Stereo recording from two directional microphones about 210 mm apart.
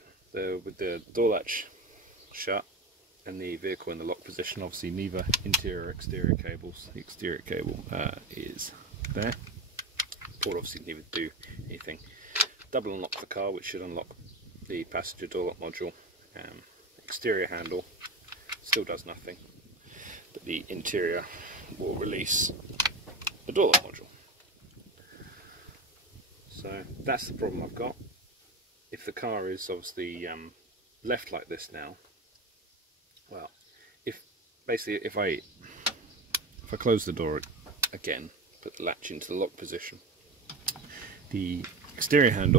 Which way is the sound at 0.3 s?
45° right (ahead or behind).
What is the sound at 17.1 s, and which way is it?
Speech, 45° right (ahead or behind).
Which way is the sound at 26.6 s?
50° right (ahead or behind).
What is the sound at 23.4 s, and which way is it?
Speech, 35° right (ahead or behind).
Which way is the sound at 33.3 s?
45° right (ahead or behind).